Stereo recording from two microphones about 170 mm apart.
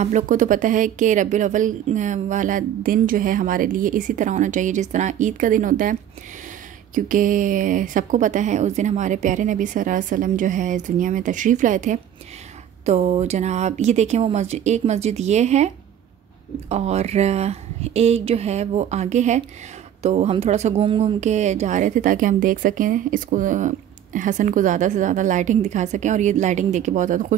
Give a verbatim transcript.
आप लोग को तो पता है कि रबीउल अव्वल वाला दिन जो है हमारे लिए इसी तरह होना चाहिए जिस तरह ईद का दिन होता है, क्योंकि सबको पता है उस दिन हमारे प्यारे नबी सल्लल्लाहु अलैहि वसल्लम जो है इस दुनिया में तशरीफ़ लाए थे। तो जनाब ये देखें, वो मस्जिद, एक मस्जिद ये है और एक जो है वो आगे है। तो हम थोड़ा सा घूम घूम के जा रहे थे ताकि हम देख सकें इसको, हसन को ज़्यादा से ज़्यादा लाइटिंग दिखा सकें, और ये लाइटिंग देख के बहुत ज़्यादा खुश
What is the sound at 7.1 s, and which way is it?
Speech, 50° right (ahead or behind).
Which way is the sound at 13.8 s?
40° right (ahead or behind).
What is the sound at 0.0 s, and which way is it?
Speech, 45° right (ahead or behind).